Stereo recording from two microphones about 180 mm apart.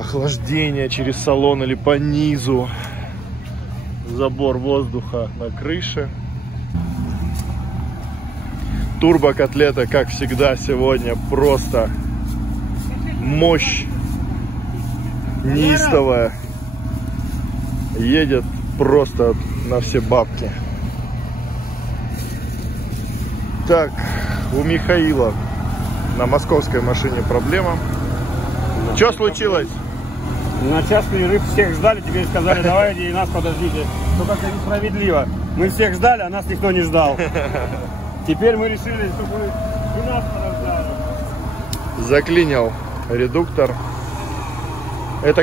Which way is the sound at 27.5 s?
5° left (ahead or behind).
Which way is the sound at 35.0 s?
15° right (ahead or behind).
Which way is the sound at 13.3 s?
10° left (ahead or behind).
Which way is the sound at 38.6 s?
55° left (ahead or behind).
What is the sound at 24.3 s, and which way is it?
Speech, 5° left (ahead or behind).